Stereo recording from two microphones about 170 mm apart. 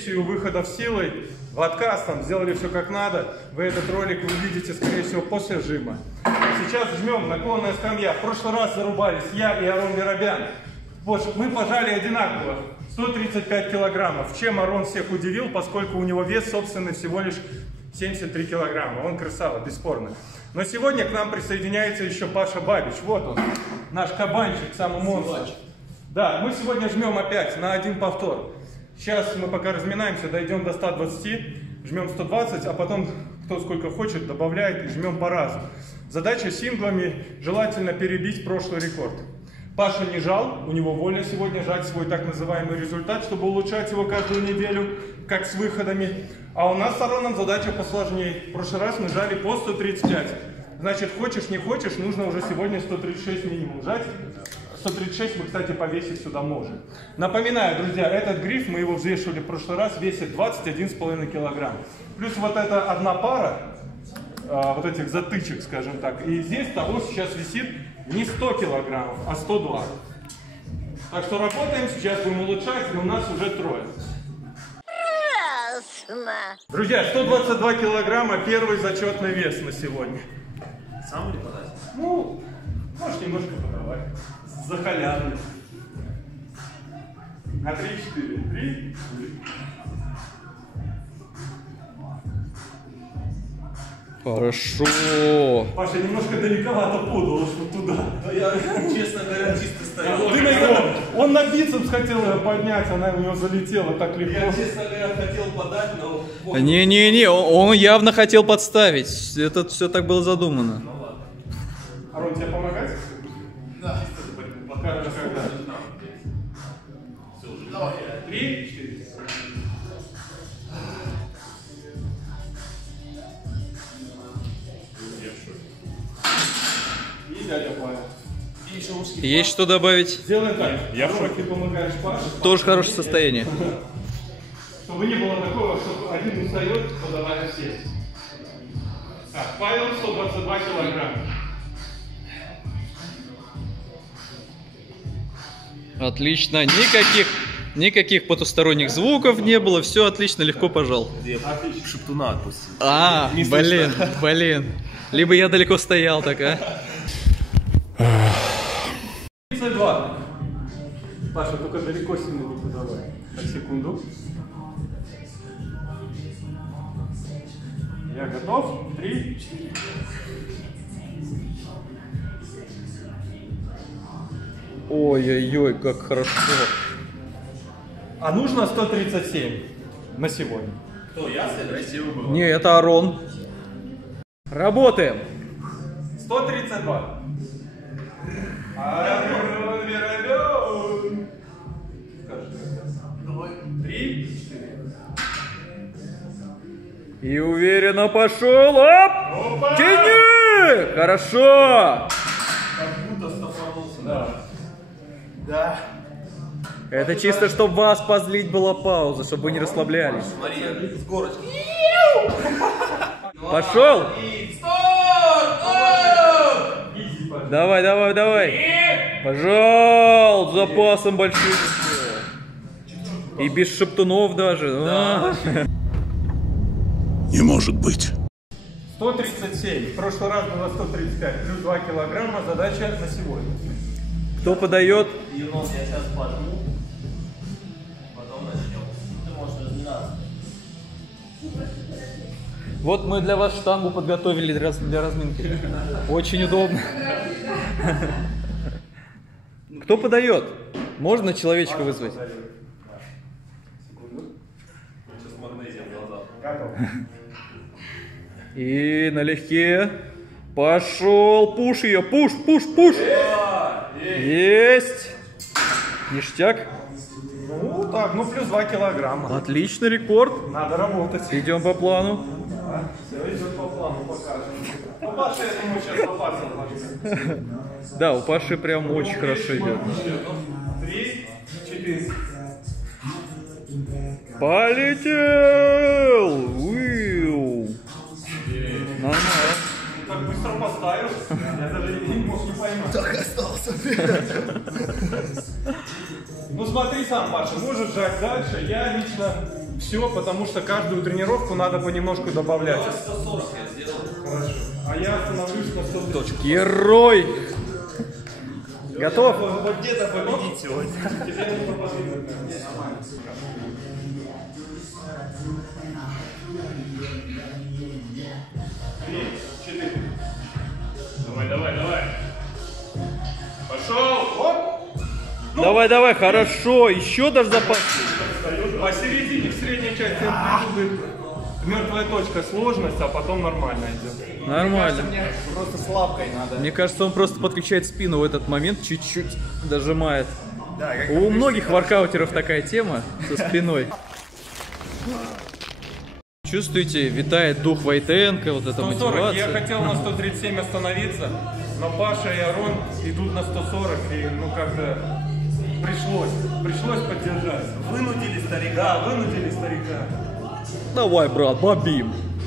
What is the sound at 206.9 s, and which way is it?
A man's voice, 10° left (ahead or behind).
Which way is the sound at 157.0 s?
Centre (ahead or behind).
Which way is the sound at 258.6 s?
15° left (ahead or behind).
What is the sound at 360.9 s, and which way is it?
A man's voice, 10° left (ahead or behind).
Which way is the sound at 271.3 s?
15° left (ahead or behind).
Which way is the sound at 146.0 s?
5° left (ahead or behind).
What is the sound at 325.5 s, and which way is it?
A man's voice, 5° left (ahead or behind).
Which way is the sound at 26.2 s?
15° left (ahead or behind).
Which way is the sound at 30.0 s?
10° right (ahead or behind).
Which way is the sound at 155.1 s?
5° right (ahead or behind).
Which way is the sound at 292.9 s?
Centre (ahead or behind).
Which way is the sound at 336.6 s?
10° right (ahead or behind).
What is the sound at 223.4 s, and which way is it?
A man's voice, 5° left (ahead or behind).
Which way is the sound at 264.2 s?
5° left (ahead or behind).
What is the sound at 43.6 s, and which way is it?
A man's voice, 5° right (ahead or behind).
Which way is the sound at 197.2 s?
15° left (ahead or behind).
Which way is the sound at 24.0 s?
15° left (ahead or behind).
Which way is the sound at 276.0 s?
15° left (ahead or behind).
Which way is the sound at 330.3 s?
5° left (ahead or behind).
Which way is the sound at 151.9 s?
10° left (ahead or behind).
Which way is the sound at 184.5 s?
5° left (ahead or behind).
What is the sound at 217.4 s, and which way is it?
A man's voice, 5° left (ahead or behind).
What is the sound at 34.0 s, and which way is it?
A man's voice, 5° right (ahead or behind).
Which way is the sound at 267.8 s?
10° left (ahead or behind).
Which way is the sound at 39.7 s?
Centre (ahead or behind).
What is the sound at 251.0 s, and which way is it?
A man's voice, 30° left (ahead or behind).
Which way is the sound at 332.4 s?
5° right (ahead or behind).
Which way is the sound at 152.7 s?
5° right (ahead or behind).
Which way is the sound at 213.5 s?
5° left (ahead or behind).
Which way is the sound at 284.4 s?
5° left (ahead or behind).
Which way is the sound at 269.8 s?
10° left (ahead or behind).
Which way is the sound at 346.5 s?
5° right (ahead or behind).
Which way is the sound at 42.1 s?
15° right (ahead or behind).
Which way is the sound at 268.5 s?
Centre (ahead or behind).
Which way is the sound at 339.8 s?
5° right (ahead or behind).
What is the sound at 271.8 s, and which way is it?
A man's voice, 15° left (ahead or behind).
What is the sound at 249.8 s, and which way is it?
Speech, 10° left (ahead or behind).